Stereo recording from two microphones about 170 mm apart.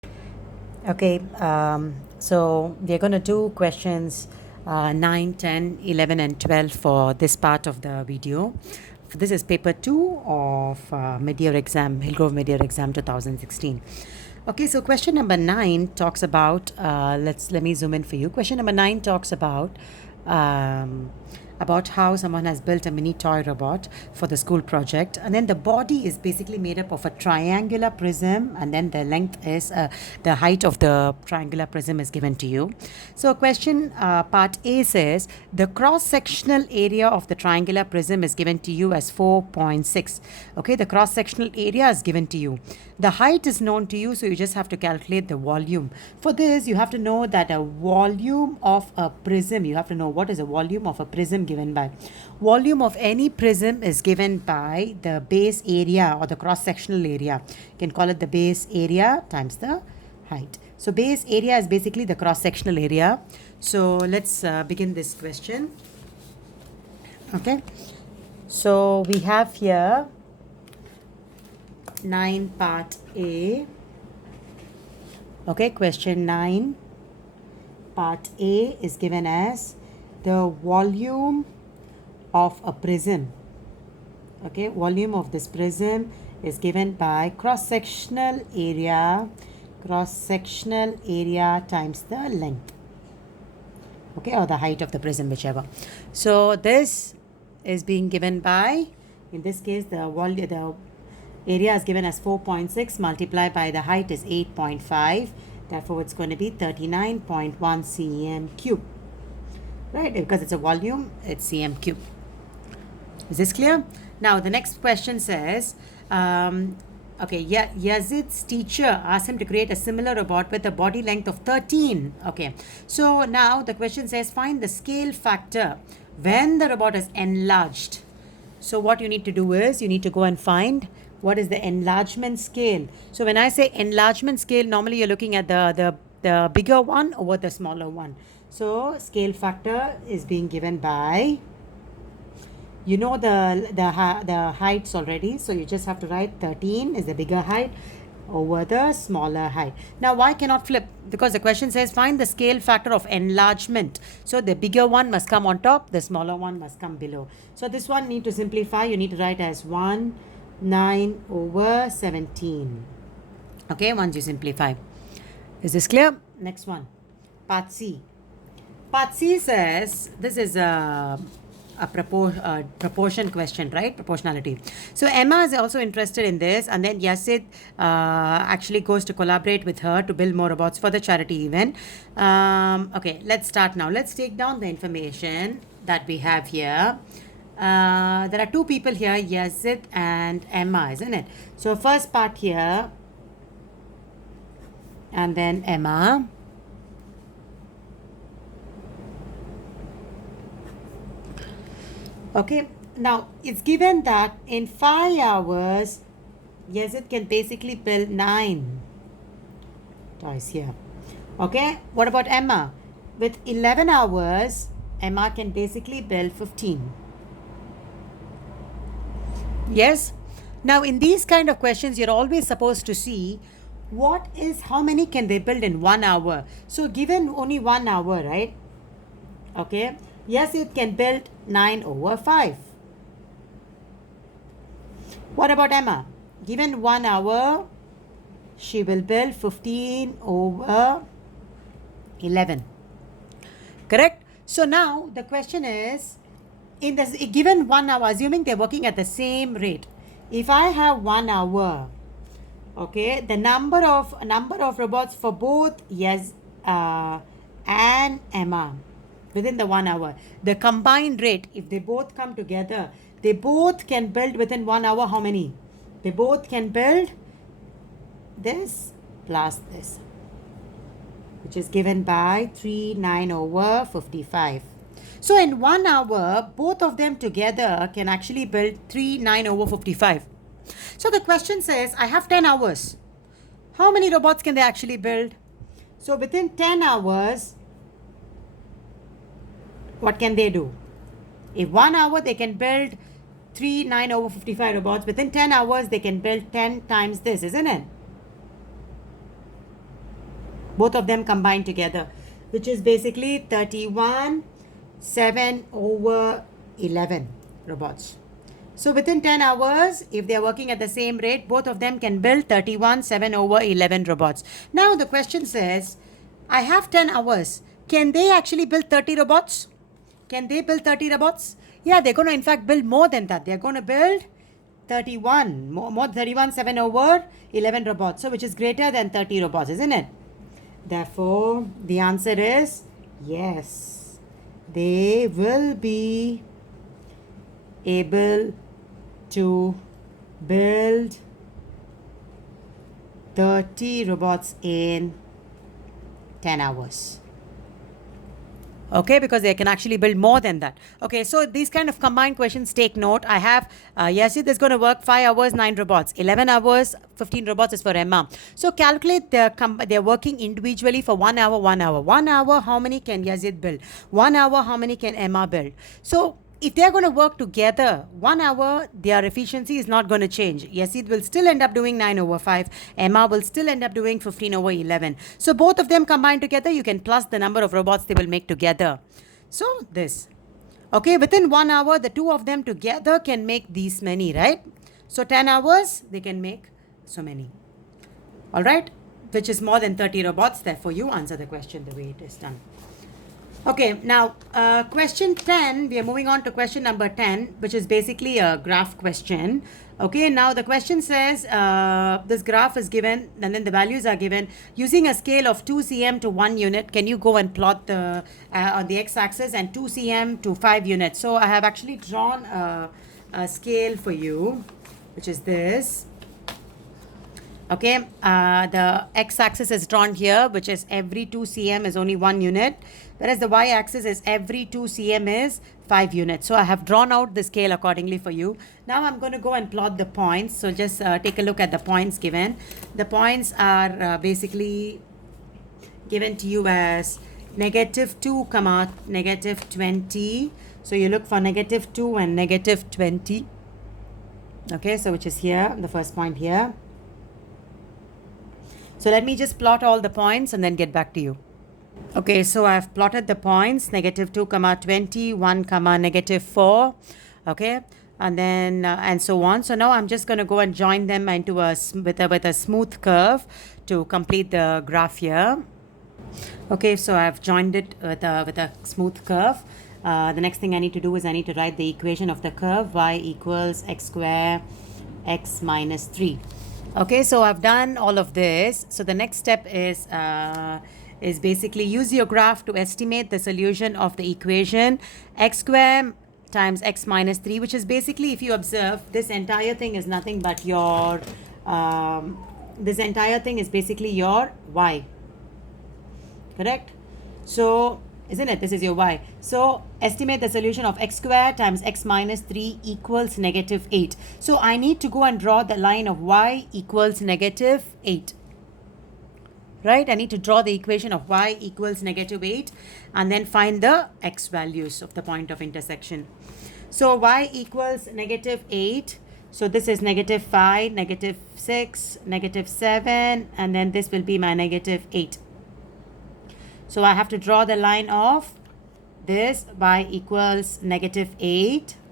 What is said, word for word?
Okay, um, so we're going to do questions uh, nine, ten, eleven and twelve for this part of the video. This is paper two of uh, mid-year exam, Hillgrove mid-year exam twenty sixteen. Okay, so question number nine talks about, uh, let's let me zoom in for you. Question number nine talks about um, about how someone has built a mini toy robot for the school project, and then the body is basically made up of a triangular prism, and then the length is uh, the height of the triangular prism is given to you. So question uh, part A says the cross-sectional area of the triangular prism is given to you as four point six. Okay, the cross-sectional area is given to you. The height is known to you, so you just have to calculate the volume. For this, you have to know that a volume of a prism, you have to know what is a volume of a prism given by. Volume of any prism is given by the base area or the cross-sectional area. You can call it the base area times the height. So base area is basically the cross-sectional area. So let's uh, begin this question. Okay. So we have here nine part A. Okay, question nine part A is given as the volume of a prism. Okay, volume of this prism is given by cross-sectional area, cross-sectional area times the length. Okay, or the height of the prism, whichever. So this is being given by, in this case, the volume, the area is given as four point six multiplied by the height is eight point five. Therefore, it's going to be thirty-nine point one centimeters cube. Right? Because it's a volume, it's cm cube. Is this clear? Now, the next question says, um, okay, Yazid's teacher asked him to create a similar robot with a body length of thirteen. Okay. So, now the question says, find the scale factor when the robot is enlarged. So, what you need to do is, you need to go and find what is the enlargement scale. So when I say enlargement scale, normally you're looking at the, the, the bigger one over the smaller one. So scale factor is being given by, you know the, the, the heights already. So you just have to write thirteen is the bigger height over the smaller height. Now why cannot flip? Because the question says find the scale factor of enlargement. So the bigger one must come on top, the smaller one must come below. So this one need to simplify. You need to write as one nine over seventeen. Okay, once you simplify. Is this clear? Next one. Part C. Part C says, this is a, a propor uh, proportion question, right? Proportionality. So Emma is also interested in this, and then Yazid uh, actually goes to collaborate with her to build more robots for the charity event. Um, okay, let's start now. Let's take down the information that we have here. Uh, there are two people here, Yazid and Emma, isn't it? So first part here, and then Emma. Okay, now it's given that in five hours, Yazid can basically build nine toys here. Okay, what about Emma? With eleven hours, Emma can basically build fifteen. Yes. Now in these kind of questions, you're always supposed to see what is, how many can they build in one hour. So given only one hour, right? Okay. Yes, it can build nine over five. What about Emma? Given one hour, she will build fifteen over eleven. Correct? So now the question is, in this given one hour, assuming they're working at the same rate, if I have one hour, okay, the number of number of robots for both Yes uh, and Emma within the one hour, the combined rate, if they both come together, they both can build within one hour how many? They both can build this plus this, which is given by three nine over fifty-five. So in one hour, both of them together can actually build three nine over fifty-five. So the question says, I have ten hours. How many robots can they actually build? So within ten hours, what can they do? In one hour, they can build three nine over fifty-five robots. Within ten hours, they can build ten times this, isn't it? Both of them combined together, which is basically thirty-one, seven over eleven robots. So within ten hours, if they are working at the same rate, both of them can build thirty-one, seven over eleven robots. Now the question says, I have ten hours. Can they actually build thirty robots? Can they build thirty robots? Yeah, they're going to in fact build more than that. They're going to build thirty-one, more, more thirty-one, seven over eleven robots. So which is greater than thirty robots, isn't it? Therefore, the answer is yes. They will be able to build thirty robots in ten hours. Okay, because they can actually build more than that. Okay, so these kind of combined questions, take note. I have, uh, yes, this is going to work five hours, nine robots. eleven hours, fifteen robots is for Emma. So calculate, the com they're working individually for one hour, one hour. One hour, how many can Yazid build? One hour, how many can Emma build? So if they're going to work together, one hour, their efficiency is not going to change. Yazid will still end up doing nine over five. Emma will still end up doing fifteen over eleven. So both of them combined together, you can plus the number of robots they will make together. So this. Okay, within one hour, the two of them together can make these many, right? So ten hours, they can make so many. All right, which is more than thirty robots. Therefore, you answer the question the way it is done. Okay, now uh, question ten, we are moving on to question number ten, which is basically a graph question. Okay, now the question says uh, this graph is given and then the values are given using a scale of two centimeters to one unit. Can you go and plot the uh, on the x-axis and two centimeters to five units? So I have actually drawn a, a scale for you, which is this. Okay, uh, the x-axis is drawn here, which is every two centimeters is only one unit, whereas the y-axis is every two centimeters is five units. So I have drawn out the scale accordingly for you. Now I'm going to go and plot the points. So just uh, take a look at the points given. The points are uh, basically given to you as negative two, comma, negative twenty. So you look for negative two and negative twenty. Okay, so which is here, the first point here. So let me just plot all the points and then get back to you. Okay, so I've plotted the points, negative two, comma, twenty, one, comma, negative four. Okay, and then uh, and so on. So now I'm just going to go and join them into a with a with a smooth curve to complete the graph here. Okay, so I've joined it with a with a smooth curve. Uh, the next thing I need to do is I need to write the equation of the curve, y equals x square x minus three. Okay, so I've done all of this. So the next step is uh, is basically use your graph to estimate the solution of the equation x square times x minus three, which is basically, if you observe, this entire thing is nothing but your um, this entire thing is basically your y, correct? So isn't it, this is your y. So estimate the solution of x square times x minus three equals negative eight. So I need to go and draw the line of y equals negative eight. Right, I need to draw the equation of y equals negative eight and then find the x values of the point of intersection. So y equals negative eight. So this is negative five, negative six, negative seven, and then this will be my negative eight. So I have to draw the line of this y equals negative eight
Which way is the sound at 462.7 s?
65° right (ahead or behind).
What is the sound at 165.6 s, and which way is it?
A woman's voice, 55° right (ahead or behind).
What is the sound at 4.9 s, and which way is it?
A woman's voice, 65° right (ahead or behind).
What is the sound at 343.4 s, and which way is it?
Speech, 45° right (ahead or behind).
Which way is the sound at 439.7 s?
60° right (ahead or behind).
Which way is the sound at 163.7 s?
65° right (ahead or behind).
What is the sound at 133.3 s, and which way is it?
A woman's voice, 55° right (ahead or behind).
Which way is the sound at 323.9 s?
60° right (ahead or behind).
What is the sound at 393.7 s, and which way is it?
A woman's voice, 65° right (ahead or behind).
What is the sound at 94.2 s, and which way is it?
A woman's voice, 35° right (ahead or behind).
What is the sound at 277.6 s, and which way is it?
A woman's voice, 50° right (ahead or behind).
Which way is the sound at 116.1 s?
70° right (ahead or behind).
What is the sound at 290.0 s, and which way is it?
A woman's voice, 40° right (ahead or behind).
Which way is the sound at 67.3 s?
65° right (ahead or behind).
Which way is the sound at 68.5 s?
10° right (ahead or behind).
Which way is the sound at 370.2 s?
70° right (ahead or behind).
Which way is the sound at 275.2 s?
60° right (ahead or behind).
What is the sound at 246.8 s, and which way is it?
A woman's voice, 45° right (ahead or behind).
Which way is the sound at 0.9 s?
10° right (ahead or behind).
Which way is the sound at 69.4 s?
5° right (ahead or behind).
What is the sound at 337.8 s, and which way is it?
Speech, 45° right (ahead or behind).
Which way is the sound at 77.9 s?
40° right (ahead or behind).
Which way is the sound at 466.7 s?
60° right (ahead or behind).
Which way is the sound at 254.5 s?
35° right (ahead or behind).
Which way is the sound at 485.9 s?
65° right (ahead or behind).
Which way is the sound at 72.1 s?
65° right (ahead or behind).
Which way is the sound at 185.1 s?
70° right (ahead or behind).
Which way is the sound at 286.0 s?
40° right (ahead or behind).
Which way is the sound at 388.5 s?
65° right (ahead or behind).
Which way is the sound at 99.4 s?
45° right (ahead or behind).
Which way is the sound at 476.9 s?
60° right (ahead or behind).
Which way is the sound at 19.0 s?
45° right (ahead or behind).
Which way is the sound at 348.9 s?
65° right (ahead or behind).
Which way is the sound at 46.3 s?
50° right (ahead or behind).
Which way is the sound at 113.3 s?
70° right (ahead or behind).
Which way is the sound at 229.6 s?
45° right (ahead or behind).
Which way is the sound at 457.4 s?
70° right (ahead or behind).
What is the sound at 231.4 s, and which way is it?
A woman's voice, 45° right (ahead or behind).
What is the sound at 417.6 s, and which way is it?
A woman's voice, 65° right (ahead or behind).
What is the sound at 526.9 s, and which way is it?
A woman's voice, 50° right (ahead or behind).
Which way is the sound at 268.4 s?
40° right (ahead or behind).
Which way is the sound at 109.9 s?
40° right (ahead or behind).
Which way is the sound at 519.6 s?
45° right (ahead or behind).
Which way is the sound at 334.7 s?
45° right (ahead or behind).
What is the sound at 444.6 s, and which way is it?
A woman's voice, 55° right (ahead or behind).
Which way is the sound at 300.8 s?
40° right (ahead or behind).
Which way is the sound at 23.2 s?
60° right (ahead or behind).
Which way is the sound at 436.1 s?
55° right (ahead or behind).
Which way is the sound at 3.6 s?
10° right (ahead or behind).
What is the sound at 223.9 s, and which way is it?
A woman's voice, 50° right (ahead or behind).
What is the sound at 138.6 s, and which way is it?
Speech, 30° right (ahead or behind).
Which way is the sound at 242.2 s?
55° right (ahead or behind).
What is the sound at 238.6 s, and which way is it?
Speech, 40° right (ahead or behind).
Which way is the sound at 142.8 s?
30° right (ahead or behind).